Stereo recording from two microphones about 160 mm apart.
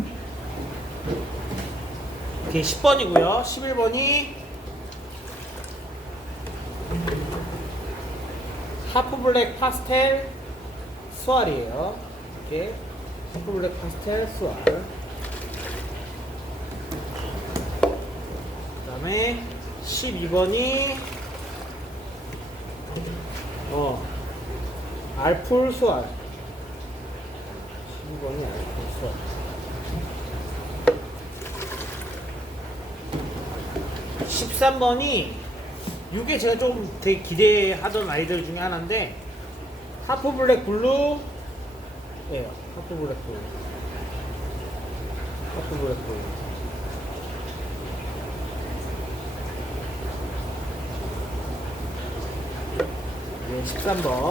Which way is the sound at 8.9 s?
30° left (ahead or behind).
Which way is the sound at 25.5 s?
25° left (ahead or behind).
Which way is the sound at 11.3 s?
30° left (ahead or behind).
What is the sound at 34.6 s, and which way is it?
A woman's voice, centre (ahead or behind).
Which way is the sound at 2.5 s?
5° right (ahead or behind).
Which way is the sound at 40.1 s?
20° left (ahead or behind).